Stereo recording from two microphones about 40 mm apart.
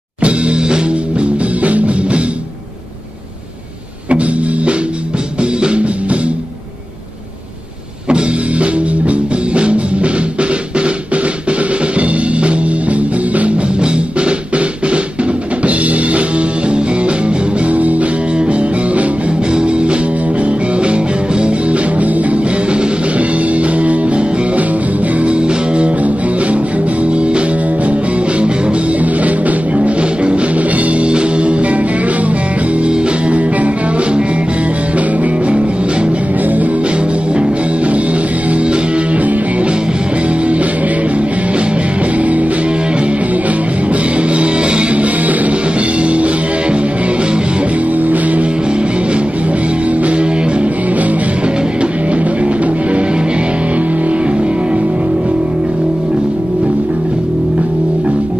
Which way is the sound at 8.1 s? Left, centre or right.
Right.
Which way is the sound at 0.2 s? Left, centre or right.
Right.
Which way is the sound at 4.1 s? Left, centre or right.
Right.